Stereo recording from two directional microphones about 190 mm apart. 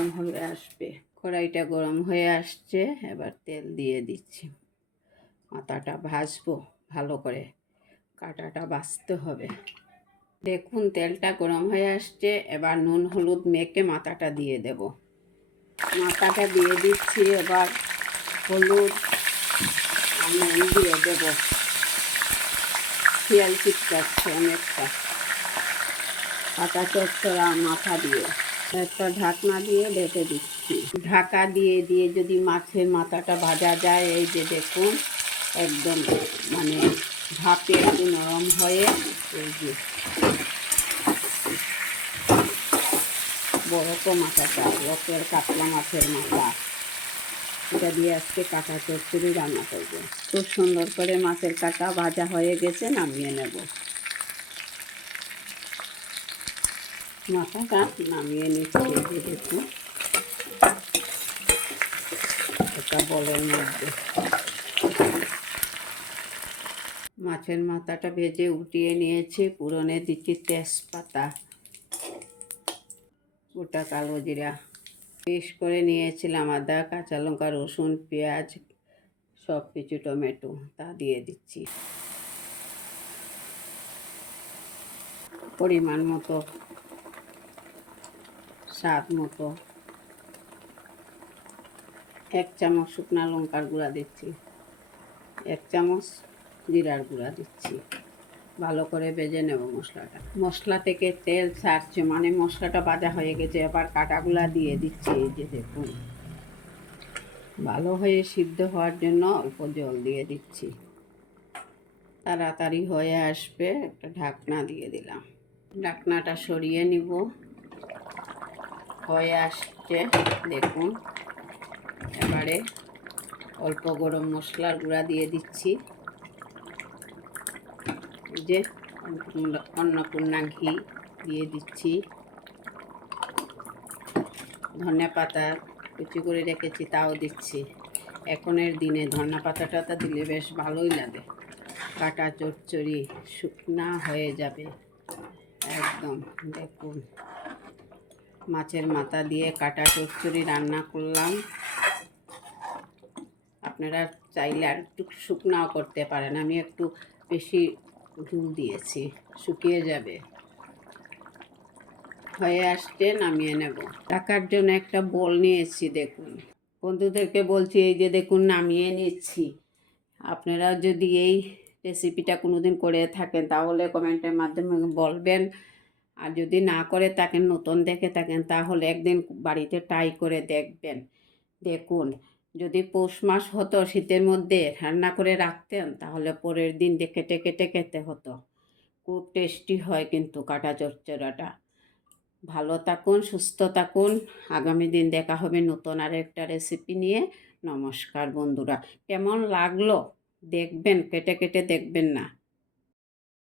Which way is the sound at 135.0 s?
50° left (ahead or behind).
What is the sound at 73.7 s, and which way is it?
Speech, 50° left (ahead or behind).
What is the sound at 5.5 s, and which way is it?
Speech, 50° left (ahead or behind).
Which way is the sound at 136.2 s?
50° left (ahead or behind).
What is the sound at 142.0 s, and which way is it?
Speech, 50° left (ahead or behind).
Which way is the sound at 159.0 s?
50° left (ahead or behind).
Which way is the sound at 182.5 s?
40° left (ahead or behind).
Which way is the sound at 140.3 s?
50° left (ahead or behind).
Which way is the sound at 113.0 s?
50° left (ahead or behind).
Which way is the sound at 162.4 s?
45° left (ahead or behind).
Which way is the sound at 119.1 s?
60° left (ahead or behind).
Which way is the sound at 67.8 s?
50° left (ahead or behind).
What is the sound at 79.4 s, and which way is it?
Speech, 35° left (ahead or behind).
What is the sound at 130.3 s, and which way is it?
Speech, 60° left (ahead or behind).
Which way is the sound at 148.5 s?
50° left (ahead or behind).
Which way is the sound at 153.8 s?
55° left (ahead or behind).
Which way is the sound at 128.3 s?
5° right (ahead or behind).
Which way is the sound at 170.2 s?
40° left (ahead or behind).